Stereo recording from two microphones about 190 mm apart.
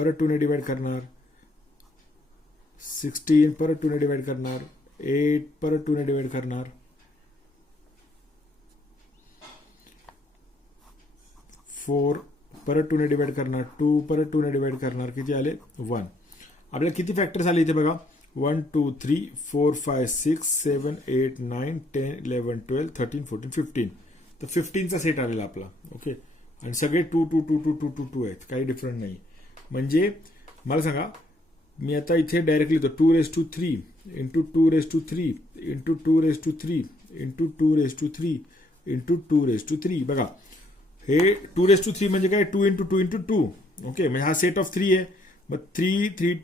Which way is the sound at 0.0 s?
45° left (ahead or behind).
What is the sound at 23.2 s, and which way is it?
Speech, 40° left (ahead or behind).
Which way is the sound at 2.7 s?
45° left (ahead or behind).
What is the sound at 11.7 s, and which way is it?
Speech, 45° left (ahead or behind).